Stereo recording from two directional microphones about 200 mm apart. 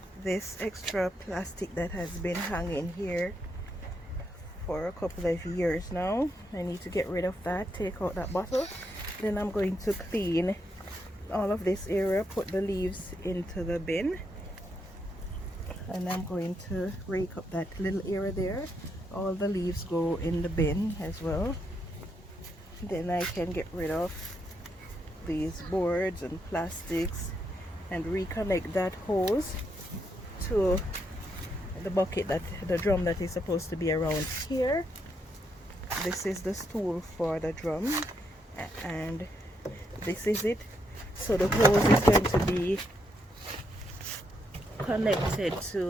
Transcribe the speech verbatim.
this extra plastic that has been hanging here for a couple of years now. I need to get rid of that, take out that bottle. Then I'm going to clean all of this area, put the leaves into the bin, and I'm going to rake up that little area there. All the leaves go in the bin as well. Then I can get rid of these boards and plastics and reconnect that hose to the bucket, that the drum that is supposed to be around here. This is the stool for the drum, and this is it. So the hose is going to be connected to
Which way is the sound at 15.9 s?
5° left (ahead or behind).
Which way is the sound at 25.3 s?
10° left (ahead or behind).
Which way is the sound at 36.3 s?
5° left (ahead or behind).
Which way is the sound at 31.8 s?
15° left (ahead or behind).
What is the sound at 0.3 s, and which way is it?
Speech, centre (ahead or behind).